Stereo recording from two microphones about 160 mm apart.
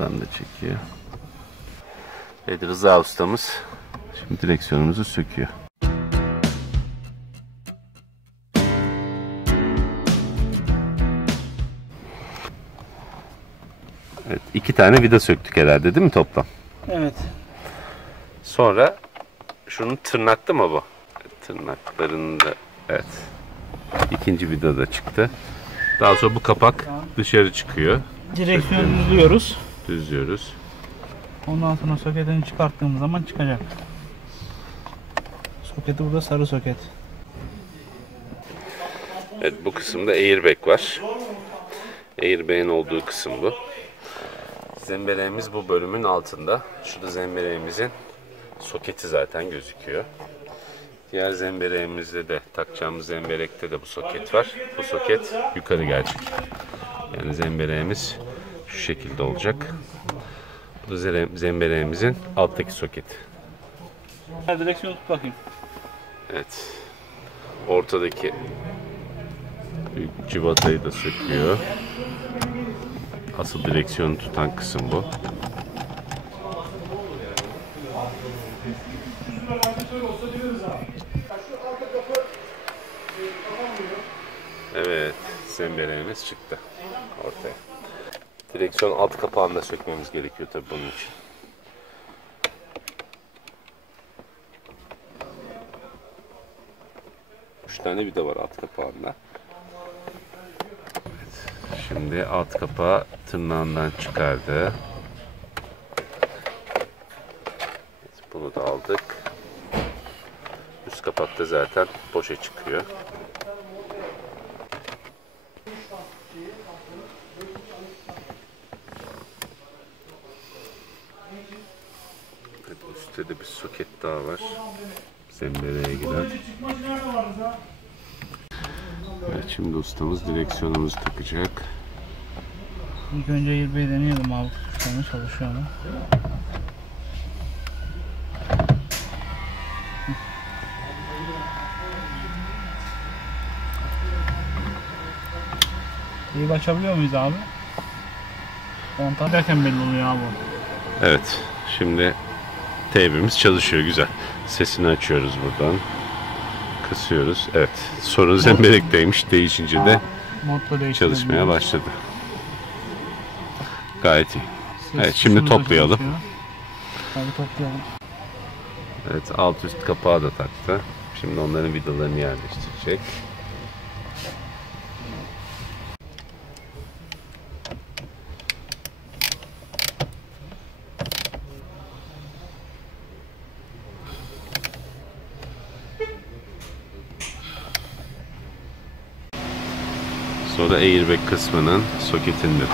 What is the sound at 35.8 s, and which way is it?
Speech, 40° right (ahead or behind).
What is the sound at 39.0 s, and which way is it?
Speech, 5° right (ahead or behind).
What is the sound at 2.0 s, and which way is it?
Speech, 20° right (ahead or behind).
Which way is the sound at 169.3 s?
10° left (ahead or behind).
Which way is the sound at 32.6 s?
15° right (ahead or behind).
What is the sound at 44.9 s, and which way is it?
Speech, 15° left (ahead or behind).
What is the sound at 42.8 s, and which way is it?
Speech, 5° right (ahead or behind).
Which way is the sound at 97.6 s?
30° left (ahead or behind).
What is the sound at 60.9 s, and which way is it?
Speech, 5° left (ahead or behind).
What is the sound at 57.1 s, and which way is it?
Speech, centre (ahead or behind).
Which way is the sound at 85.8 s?
25° left (ahead or behind).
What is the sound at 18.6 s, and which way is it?
Speech, 5° right (ahead or behind).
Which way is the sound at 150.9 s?
5° left (ahead or behind).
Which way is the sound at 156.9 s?
5° left (ahead or behind).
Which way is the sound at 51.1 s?
20° left (ahead or behind).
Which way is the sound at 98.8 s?
55° left (ahead or behind).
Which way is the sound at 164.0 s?
10° left (ahead or behind).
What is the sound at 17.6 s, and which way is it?
Snort, 15° right (ahead or behind).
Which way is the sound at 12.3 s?
10° right (ahead or behind).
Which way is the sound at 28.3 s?
50° right (ahead or behind).